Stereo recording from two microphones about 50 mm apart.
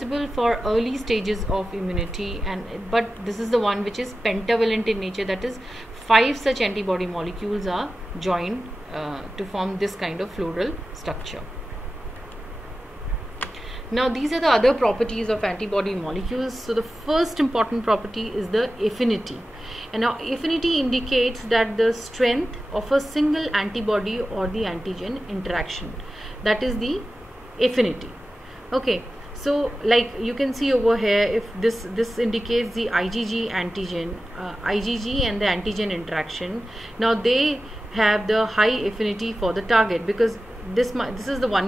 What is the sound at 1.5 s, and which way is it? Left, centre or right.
A woman's voice, centre.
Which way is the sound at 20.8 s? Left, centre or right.
Centre.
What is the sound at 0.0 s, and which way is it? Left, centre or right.
A woman's voice, centre.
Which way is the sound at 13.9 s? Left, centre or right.
Centre.